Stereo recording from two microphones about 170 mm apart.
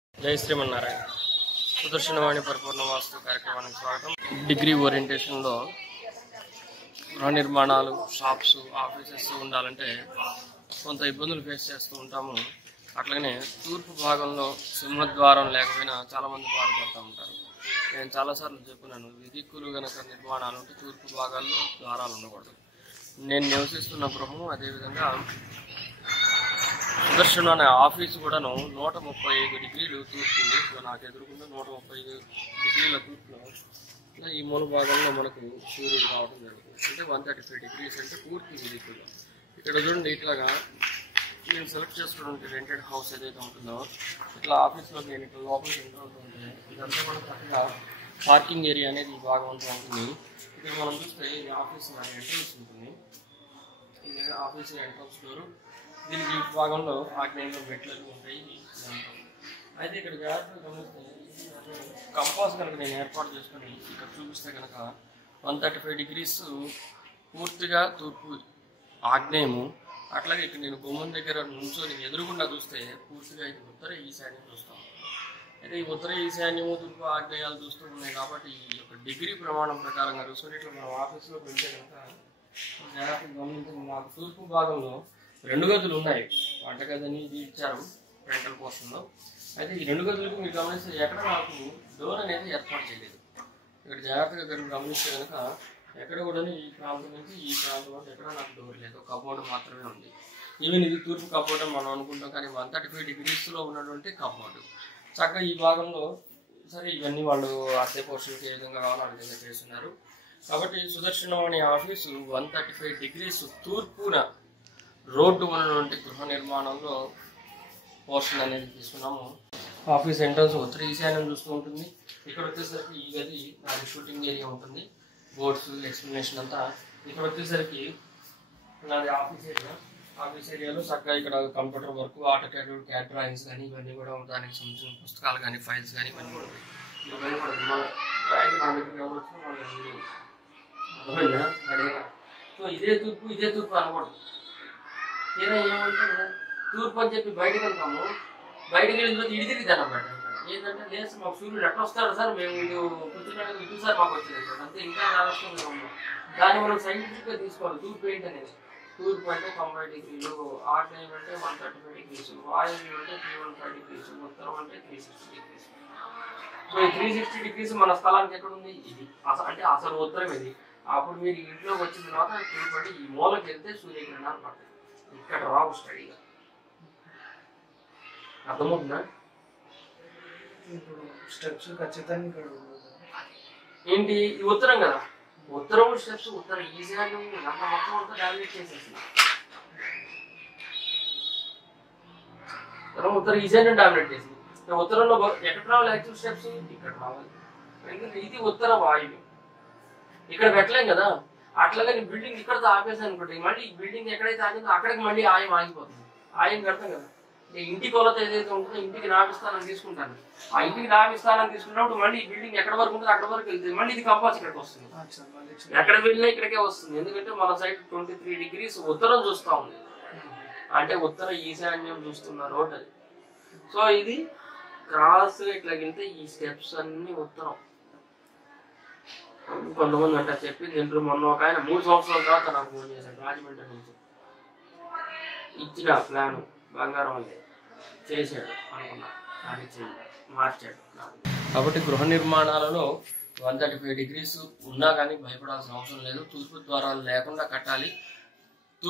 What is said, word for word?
జై శ్రీమన్నారాయణ. సుదర్శనవాణి పరిపూర్ణ వాస్తు కార్యక్రమానికి స్వాగతం. డిగ్రీ ఓరియంటేషన్లో గృహ నిర్మాణాలు, షాప్స్, ఆఫీసెస్ ఉండాలంటే కొంత ఇబ్బందులు ఫేస్ చేస్తూ ఉంటాము. అట్లాగనే తూర్పు భాగంలో సింహద్వారం లేకపోయినా చాలామంది బాధపడుతూ ఉంటారు. నేను చాలాసార్లు చెప్పినాను, విదిక్కులు కనుక నిర్మాణాలు ఉంటే తూర్పు భాగాల్లో ద్వారాలు ఉండకూడదు. నేను నివసిస్తున్న గృహము అదేవిధంగా సుదర్శన అనే ఆఫీసు కూడాను నూట ముప్పై ఐదు డిగ్రీలు తూర్పు, నాకు ఎదురుకుండా నూట ముప్పై ఐదు డిగ్రీల తూర్పులో ఈ మూల భాగంలో మనకు సూర్యుడు రావడం జరుగుతుంది. అంటే వన్ థర్టీ ఫైవ్ డిగ్రీస్ అంటే పూర్తి విదిక్కులు. ఇక్కడ చూడండి, ఇట్లాగా నేను సెలెక్ట్ చేసుకోవడానికి రెంటెడ్ హౌస్ ఏదైతే ఉంటుందో ఇట్లా ఆఫీస్లోకి నేను ఇట్లా లోపలికి ఎంటర్ అవుతుంటే ఇదంతా కూడా చక్కగా పార్కింగ్ ఏరియా అనేది ఈ భాగం అంతా ఉంటుంది. ఇక్కడ మనం చూస్తే ఇది ఆఫీస్ ఎంట్రన్స్ ఉంటుంది. ఇది ఆఫీస్ ఎంట్రన్స్ డోరు. దీనికి ఈ భాగంలో ఆగ్నేయంలో మెట్లు ఉంటాయి. అయితే ఇక్కడ జాగ్రత్తగా గమనిస్తే కంపాస్ కనుక నేను ఏర్పాటు చేసుకొని ఇక్కడ చూపిస్తే కనుక వన్ థర్టీ ఫైవ్ డిగ్రీస్ పూర్తిగా తూర్పు ఆగ్నేయము. అట్లాగే ఇక్కడ నేను గుమ్మం దగ్గర నుంచొని ఎదురుగుండా చూస్తే పూర్తిగా ఇది ఉత్తర ఈశాన్యం చూస్తాం. అయితే ఈ ఉత్తర ఈశాన్యము తూర్పు ఆగ్నేయాలు చూస్తూ ఉన్నాయి కాబట్టి ఈ యొక్క డిగ్రీ ప్రమాణం ప్రకారంగా చూసుకొని ఇట్లా మనం ఆఫీస్లో వెళ్తే కనుక జాగ్రత్తగా గమనించి మాకు తూర్పు భాగంలో రెండు గదులు ఉన్నాయి. వంటగది అనేది ఇచ్చారు రెంటల్ పోర్షన్లో. అయితే ఈ రెండు గదులకు మీరు గమనిస్తే ఎక్కడ నాకు డోర్ అనేది ఏర్పాటు చేయలేదు. ఇక్కడ జాగ్రత్తగా గమనిస్తే కనుక ఎక్కడ కూడా ఈ ప్రాంతం నుంచి ఈ ప్రాంతం వరకు ఎక్కడ నాకు డోర్ లేదు, కబోర్డ్ మాత్రమే ఉంది. ఈవెన్ ఇది తూర్పు కబోర్డ్ అని మనం అనుకుంటాం, కానీ వన్ థర్టీ ఫైవ్ డిగ్రీస్లో ఉన్నటువంటి కబోర్డ్ చక్కగా ఈ భాగంలో. సరే, ఇవన్నీ వాళ్ళు అద్దె పోర్షన్కి ఏ విధంగా కావాలో ఆ విధంగా చేస్తున్నారు. కాబట్టి Sudarshanavani office one thirty five degrees తూర్పున రోడ్డు ఉన్నటువంటి గృహ నిర్మాణంలో పోర్షన్ అనేది తీసుకున్నాము. ఆఫీస్ ఎంట్రన్స్ ఉత్తర ఈశాన్యం చూస్తూ ఉంటుంది. ఇక్కడ వచ్చేసరికి ఈ గది అది షూటింగ్ ఏరియా ఉంటుంది, బోర్డ్స్ ఎక్స్ప్లెనేషన్ అంతా. ఇక్కడ వచ్చేసరికి నాది ఆఫీస్ ఏరియా. ఆఫీస్ ఏరియాలో చక్కగా ఇక్కడ computer work, auto CAD, CAD drawings కానీ ఇవన్నీ కూడా దానికి సంబంధించిన పుస్తకాలు కానీ ఫైల్స్ కానీ ఇవన్నీ కూడా ఇవన్నీ కూడా సో ఇదే తూర్పు ఇదే తూర్పు అనకూడదు. తీరా ఏమంటే తూర్పు అని చెప్పి బయటకు వెళ్తాము, బయటకు వెళ్ళిన తర్వాత ఇడి తిరిగి దండం పెట్టాలి. ఏంటంటే లేదు మాకు సూర్యుడు ఎట్లా వస్తాడు సార్, మేము ఇది కూర్చున్నాడు ఇటు సార్ మాకు వచ్చింది సార్ అంతే. ఇంకా ఆలోచనగా ఉన్నాం. దాన్ని మనం సైంటిఫిక్గా తీసుకోవాలి. తూర్పు ఏంటనేది, తూర్పు అంటే తొంభై డిగ్రీలు, ఆగ్నేయం అంటే వన్ థర్టీ ఫైవ్ డిగ్రీస్, వాయువ్యం అంటే త్రీ వన్ ఫైవ్ డిగ్రీస్, ఉత్తరం అంటే త్రీ సిక్స్టీ డిగ్రీస్. సో ఈ త్రీ సిక్స్టీ డిగ్రీస్ మన స్థలానికి ఎక్కడ ఉంది, ఇది అసలు అంటే అసలు ఉత్తరం ఇది. అప్పుడు మీరు ఇంట్లోకి వచ్చిన తర్వాత తూర్పు అంటే ఈ మూలకి వెళ్తే సూర్యకిరణాలు పడతాయి, ఇక్కడ రావు స్టడీగా. అర్థమవుతుందా? ఇప్పుడు స్టెప్స్ ఖచ్చితంగా ఏంటి, ఇది ఉత్తరం కదా, ఉత్తరం స్టెప్స్ ఉత్తర ఈశాన్యం అంత మొత్తం అంతా డామినేట్ చేసేసింది. ఉత్తర ఈశాన్యం డామినేట్ చేసింది. ఉత్తరంలో ఎక్కడ రావాలి యాక్చువల్ స్టెప్స్, ఇక్కడ రావాలి. ఎందుకంటే ఇది ఉత్తర వాయువు, ఇక్కడ పెట్టలేం కదా. అట్లాగే నీ బిల్డింగ్ ఇక్కడ ఆపేసాను అనుకోండి, మళ్ళీ ఈ బిల్డింగ్ ఎక్కడైతే ఆగిందో అక్కడికి మళ్ళీ ఆయం ఆగిపోతుంది. ఆయం కడతాం కదా, ఇంటి కొలత ఏదైతే ఉంటుందో ఇంటికి నాభిస్థానం తీసుకుంటాను. ఆ ఇంటికి నాభిస్థానం తీసుకున్నప్పుడు మళ్ళీ ఈ బిల్డింగ్ ఎక్కడ వరకు ఉంటుందో అక్కడ వరకు వెళ్తుంది. మళ్ళీ ఇది కంపాస్ ఇక్కడికి వస్తుంది, ఎక్కడ వెళ్ళినా ఇక్కడికే వస్తుంది. ఎందుకంటే మన సైడ్ ట్వంటీ త్రీ డిగ్రీస్ ఉత్తరం చూస్తూ ఉంది, అంటే ఉత్తర ఈశాన్యం చూస్తున్న రోడ్ అది. సో ఇది క్రాస్ ఇట్లా వెళ్తే ఈ స్టెప్స్ అన్ని ఉత్తరం. కొంతమంది అంటే చెప్పింది ఇంట్లో మొన్న ఒక ఆయన మూడు సంవత్సరాల తర్వాత నాకు ఫోన్ చేశాడు రాజమండ్రి నుంచి. ఇచ్చిన ప్లాన్ బంగారం అదే చేశాడు అనుకున్నా, అది మార్చాడు. కాబట్టి గృహ నిర్మాణాలలో వన్ థర్టీ ఫైవ్ డిగ్రీస్ ఉన్నా కానీ భయపడాల్సిన అవసరం లేదు. తూర్పు ద్వారాలు లేకుండా కట్టాలి.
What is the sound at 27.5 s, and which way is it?
Speech, centre (ahead or behind).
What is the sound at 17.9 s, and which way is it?
A man's voice, 10° left (ahead or behind).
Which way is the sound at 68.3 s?
5° left (ahead or behind).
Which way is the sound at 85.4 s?
30° right (ahead or behind).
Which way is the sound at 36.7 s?
75° left (ahead or behind).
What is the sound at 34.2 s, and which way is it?
Speech, 70° left (ahead or behind).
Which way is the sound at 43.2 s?
5° right (ahead or behind).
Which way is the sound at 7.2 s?
5° left (ahead or behind).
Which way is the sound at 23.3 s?
5° right (ahead or behind).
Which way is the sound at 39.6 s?
90° left.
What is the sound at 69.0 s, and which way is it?
A man's voice, 5° right (ahead or behind).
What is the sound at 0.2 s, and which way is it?
A man's voice, centre (ahead or behind).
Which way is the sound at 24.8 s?
10° left (ahead or behind).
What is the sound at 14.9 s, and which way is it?
A man's voice, 5° right (ahead or behind).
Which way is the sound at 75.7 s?
Centre (ahead or behind).